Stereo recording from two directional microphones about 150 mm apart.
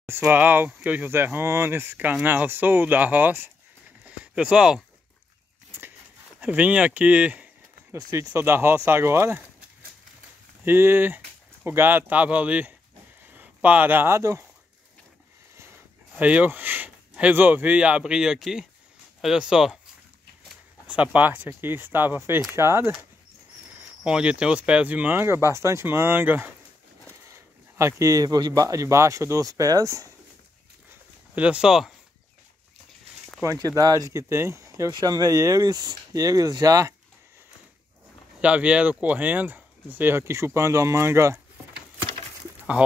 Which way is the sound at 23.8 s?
5° right (ahead or behind).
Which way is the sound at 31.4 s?
5° right (ahead or behind).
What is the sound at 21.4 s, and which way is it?
Speech, 15° right (ahead or behind).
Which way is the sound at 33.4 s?
20° right (ahead or behind).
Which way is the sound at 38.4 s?
10° right (ahead or behind).